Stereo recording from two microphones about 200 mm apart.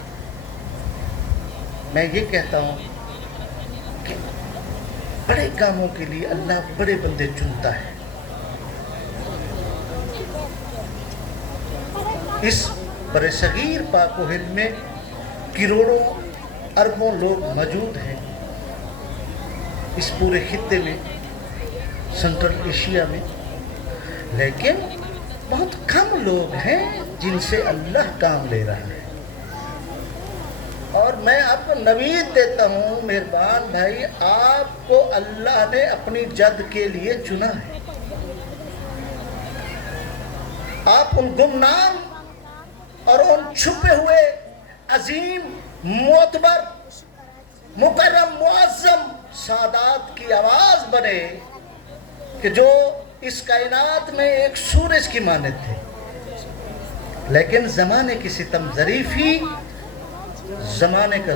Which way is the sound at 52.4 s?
55° left (ahead or behind).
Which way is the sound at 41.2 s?
55° left (ahead or behind).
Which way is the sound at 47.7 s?
55° left (ahead or behind).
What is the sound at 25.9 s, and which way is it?
A woman's voice, 55° left (ahead or behind).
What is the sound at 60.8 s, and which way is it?
Speech, 55° left (ahead or behind).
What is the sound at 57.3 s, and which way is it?
A man's voice, 55° left (ahead or behind).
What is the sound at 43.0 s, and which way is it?
A man's voice, 55° left (ahead or behind).